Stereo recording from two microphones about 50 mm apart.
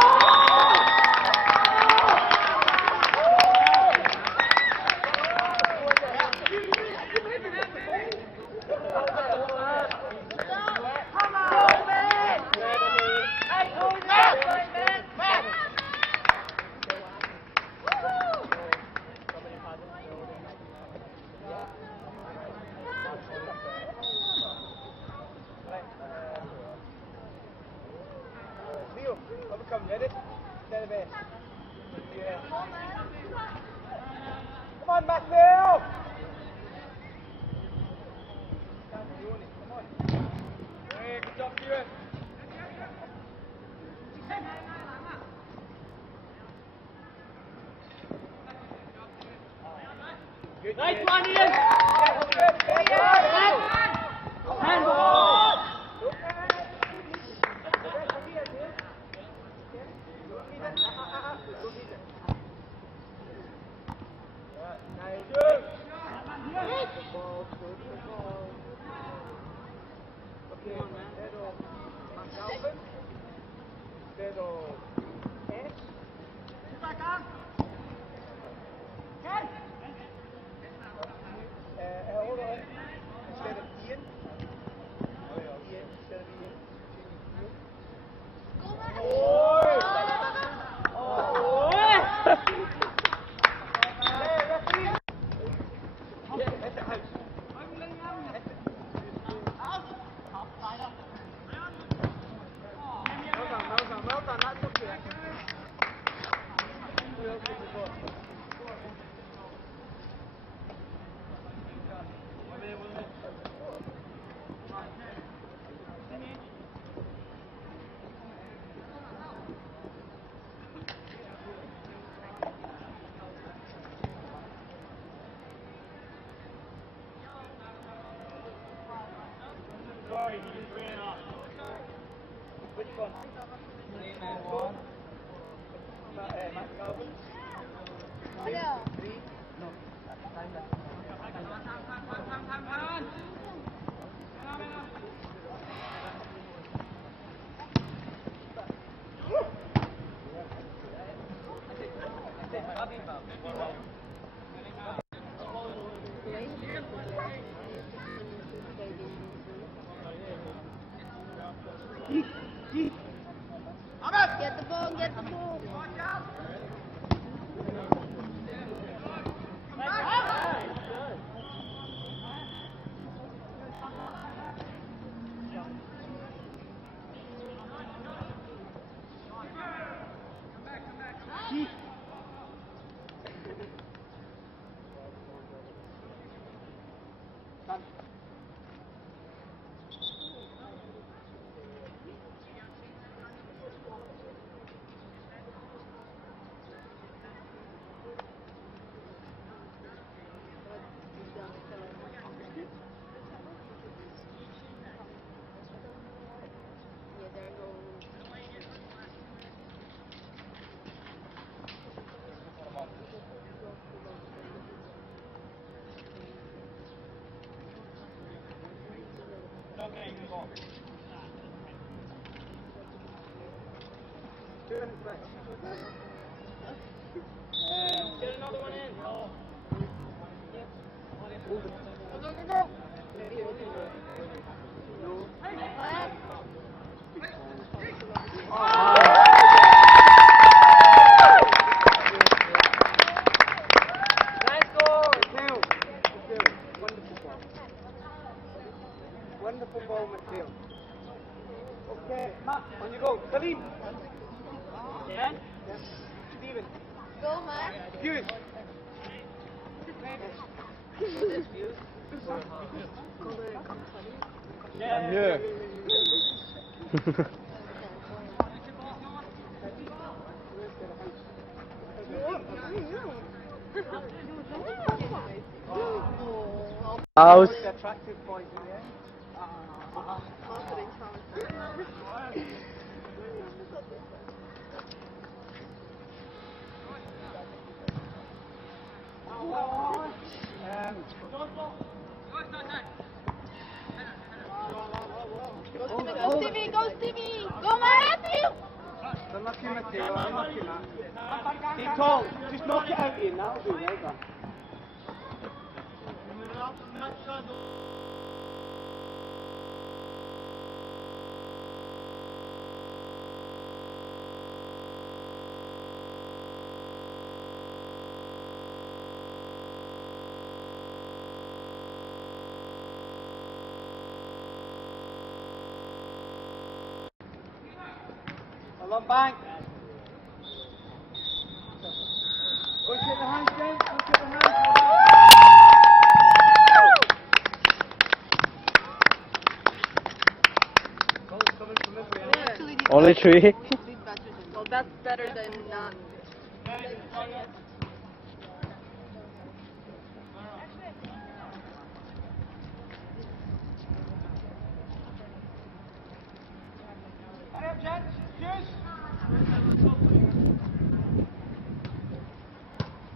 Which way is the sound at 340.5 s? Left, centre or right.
Centre.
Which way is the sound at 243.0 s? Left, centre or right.
Left.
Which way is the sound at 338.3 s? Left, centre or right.
Centre.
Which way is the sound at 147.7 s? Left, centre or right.
Centre.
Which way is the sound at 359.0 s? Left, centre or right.
Left.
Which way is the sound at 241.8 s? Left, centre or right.
Centre.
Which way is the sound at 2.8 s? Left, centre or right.
Left.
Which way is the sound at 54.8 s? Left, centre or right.
Centre.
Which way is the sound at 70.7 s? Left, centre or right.
Centre.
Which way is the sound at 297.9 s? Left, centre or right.
Centre.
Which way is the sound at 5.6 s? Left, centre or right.
Left.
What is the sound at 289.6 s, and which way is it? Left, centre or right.
Speech, centre.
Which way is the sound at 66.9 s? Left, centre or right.
Centre.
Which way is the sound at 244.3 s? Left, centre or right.
Left.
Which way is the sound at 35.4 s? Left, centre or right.
Centre.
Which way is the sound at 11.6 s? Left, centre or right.
Left.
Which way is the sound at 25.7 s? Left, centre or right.
Centre.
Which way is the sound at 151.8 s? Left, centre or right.
Centre.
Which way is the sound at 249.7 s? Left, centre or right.
Centre.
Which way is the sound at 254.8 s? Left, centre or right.
Centre.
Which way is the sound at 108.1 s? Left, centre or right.
Right.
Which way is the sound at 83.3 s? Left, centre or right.
Left.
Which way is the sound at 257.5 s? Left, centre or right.
Centre.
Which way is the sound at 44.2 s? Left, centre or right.
Centre.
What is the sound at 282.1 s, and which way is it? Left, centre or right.
Music, centre.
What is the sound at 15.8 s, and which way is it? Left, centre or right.
Cat, left.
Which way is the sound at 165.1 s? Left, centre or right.
Centre.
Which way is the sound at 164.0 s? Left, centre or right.
Centre.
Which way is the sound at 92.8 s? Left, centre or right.
Left.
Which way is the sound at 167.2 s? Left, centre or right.
Centre.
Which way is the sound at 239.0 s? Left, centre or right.
Centre.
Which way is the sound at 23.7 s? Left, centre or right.
Centre.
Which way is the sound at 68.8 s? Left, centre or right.
Centre.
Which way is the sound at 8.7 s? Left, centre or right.
Left.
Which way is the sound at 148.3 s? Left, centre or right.
Centre.